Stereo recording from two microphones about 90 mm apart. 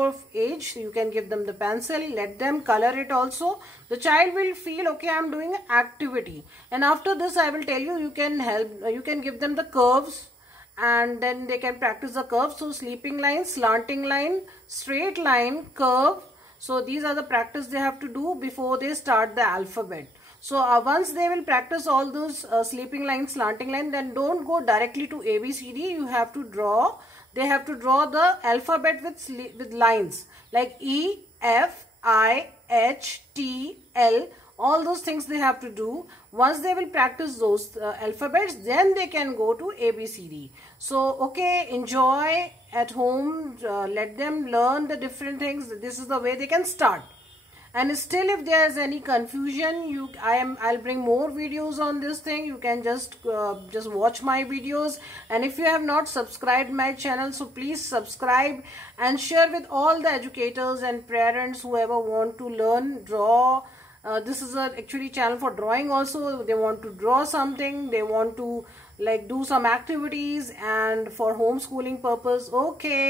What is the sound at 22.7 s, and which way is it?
A woman's voice, 20° right (ahead or behind).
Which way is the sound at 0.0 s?
25° right (ahead or behind).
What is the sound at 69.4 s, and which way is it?
A woman's voice, 25° right (ahead or behind).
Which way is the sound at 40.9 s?
30° right (ahead or behind).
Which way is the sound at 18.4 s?
35° right (ahead or behind).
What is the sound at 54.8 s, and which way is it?
A woman's voice, 30° right (ahead or behind).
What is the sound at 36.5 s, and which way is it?
A woman's voice, 35° right (ahead or behind).